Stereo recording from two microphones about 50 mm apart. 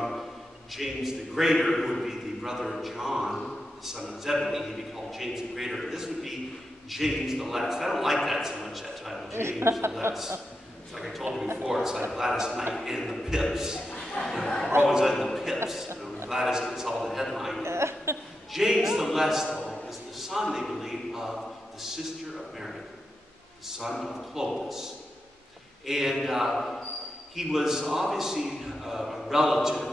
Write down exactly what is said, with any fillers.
James the Greater, who would be the brother of John, the son of Zebedee. He'd be called James the Greater. This would be James the Less. I don't like that so much, that title, James the Less. It's like I told you before, it's like Gladys Knight and the Pips. You know, we're always in the Pips. You know, Gladys gets all the headline. James the Less, though, is the son, they believe, of the sister of Mary, the son of Clopas. And uh, he was obviously uh, a relative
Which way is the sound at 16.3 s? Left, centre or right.
Centre.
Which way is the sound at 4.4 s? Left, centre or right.
Centre.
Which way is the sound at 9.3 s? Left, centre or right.
Right.